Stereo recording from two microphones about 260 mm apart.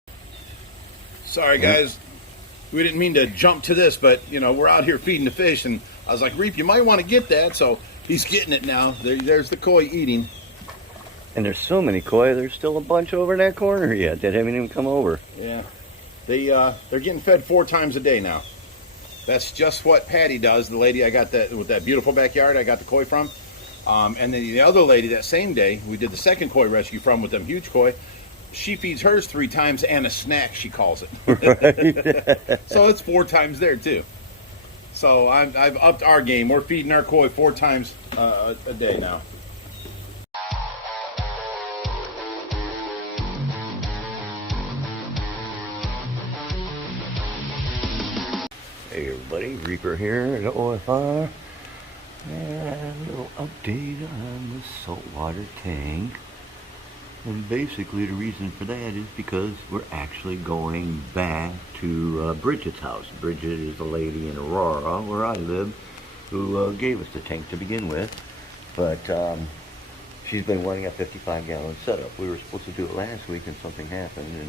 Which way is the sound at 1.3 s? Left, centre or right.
Left.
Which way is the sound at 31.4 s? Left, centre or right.
Centre.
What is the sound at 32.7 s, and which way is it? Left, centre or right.
Speech, left.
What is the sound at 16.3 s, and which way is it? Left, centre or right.
A man's voice, left.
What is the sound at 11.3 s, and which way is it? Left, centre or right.
Speech, centre.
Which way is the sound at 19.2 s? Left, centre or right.
Left.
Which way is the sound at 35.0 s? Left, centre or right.
Left.